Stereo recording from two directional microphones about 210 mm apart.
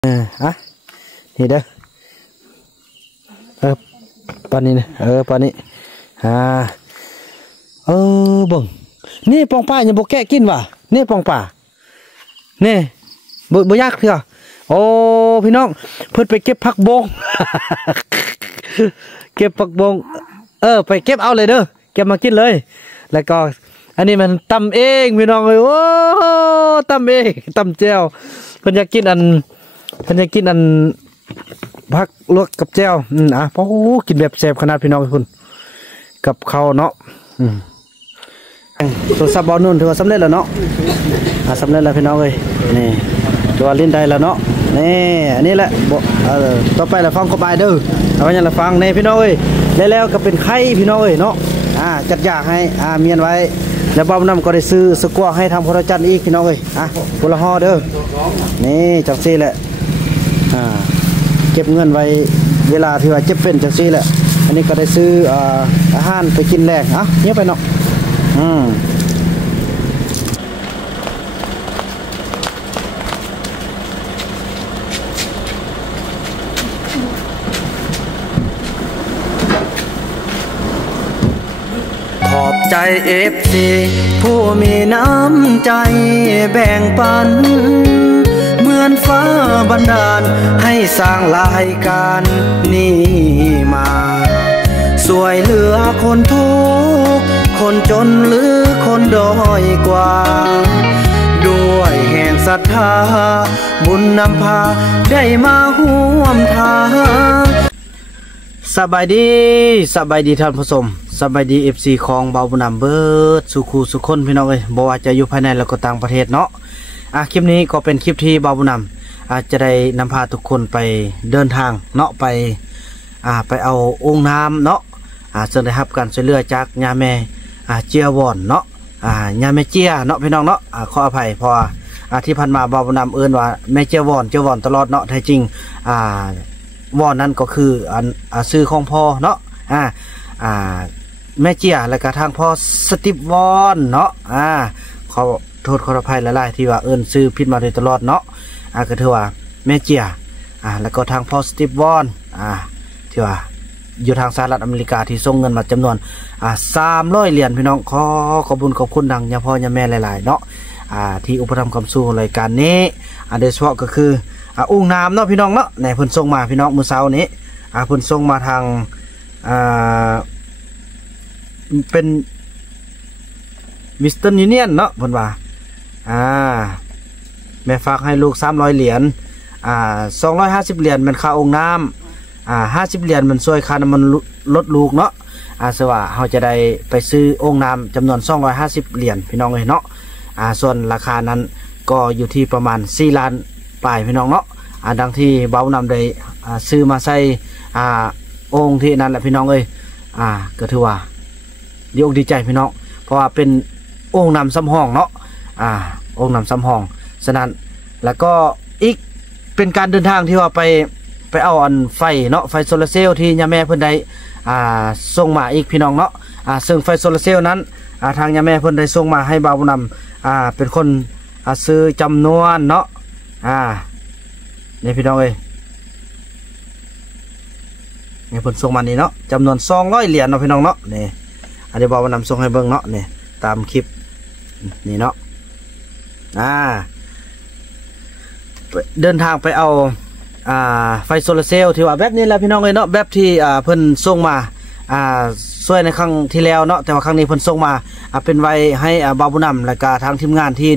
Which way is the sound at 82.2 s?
Centre (ahead or behind).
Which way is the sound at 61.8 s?
20° right (ahead or behind).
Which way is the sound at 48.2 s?
Centre (ahead or behind).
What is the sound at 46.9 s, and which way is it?
Speech, 20° right (ahead or behind).